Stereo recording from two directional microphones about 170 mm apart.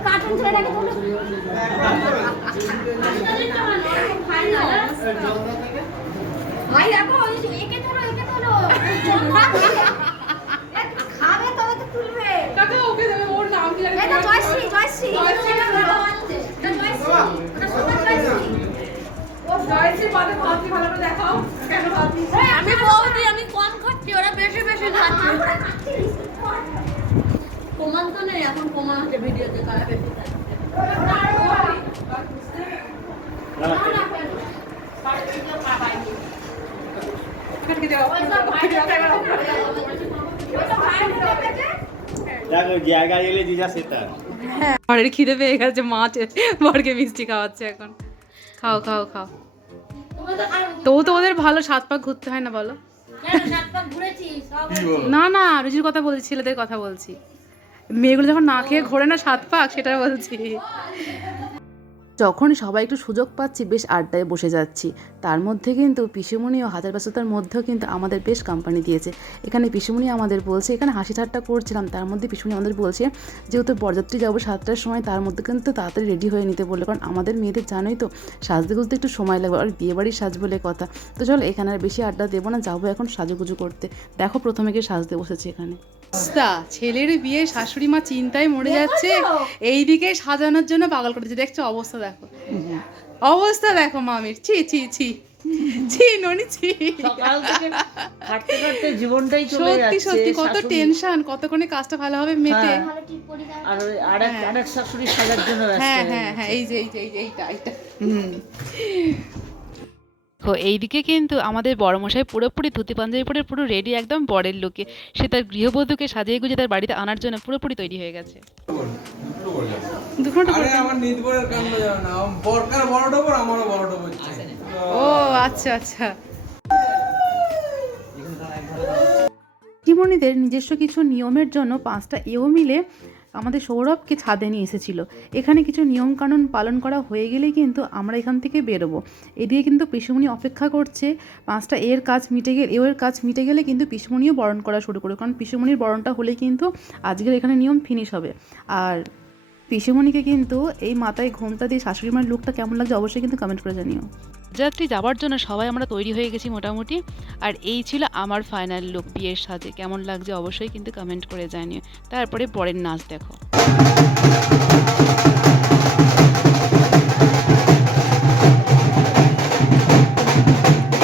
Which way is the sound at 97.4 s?
Centre (ahead or behind).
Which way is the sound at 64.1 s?
15° right (ahead or behind).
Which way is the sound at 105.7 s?
5° right (ahead or behind).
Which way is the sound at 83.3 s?
35° right (ahead or behind).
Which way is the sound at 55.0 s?
5° left (ahead or behind).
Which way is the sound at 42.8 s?
45° left (ahead or behind).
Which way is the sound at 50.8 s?
5° left (ahead or behind).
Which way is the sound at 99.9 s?
5° right (ahead or behind).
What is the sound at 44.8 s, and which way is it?
A woman's voice, centre (ahead or behind).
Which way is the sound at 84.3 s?
5° right (ahead or behind).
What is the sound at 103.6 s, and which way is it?
A woman's voice, 90° right.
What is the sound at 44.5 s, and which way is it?
Speech, 20° right (ahead or behind).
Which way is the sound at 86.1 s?
Centre (ahead or behind).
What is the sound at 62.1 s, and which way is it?
A woman's voice, 15° right (ahead or behind).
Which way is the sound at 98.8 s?
80° right.